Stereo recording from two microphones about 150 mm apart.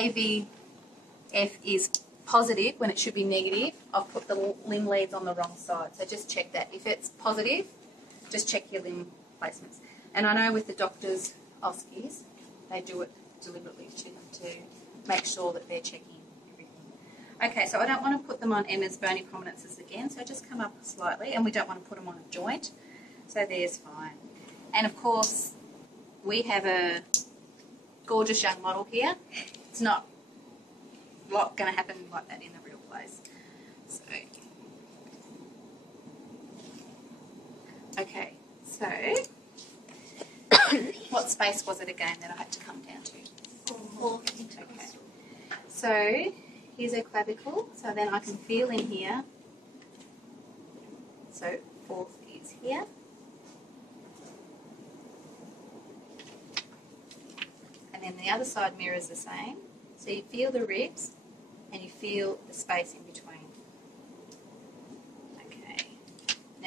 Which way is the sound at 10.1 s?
15° left (ahead or behind).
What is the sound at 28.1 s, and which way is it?
A woman's voice, 10° right (ahead or behind).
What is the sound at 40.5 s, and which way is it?
Cough, 5° left (ahead or behind).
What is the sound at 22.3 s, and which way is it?
A woman's voice, 5° left (ahead or behind).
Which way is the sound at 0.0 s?
5° left (ahead or behind).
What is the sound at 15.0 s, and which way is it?
Speech, 20° left (ahead or behind).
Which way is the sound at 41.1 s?
5° right (ahead or behind).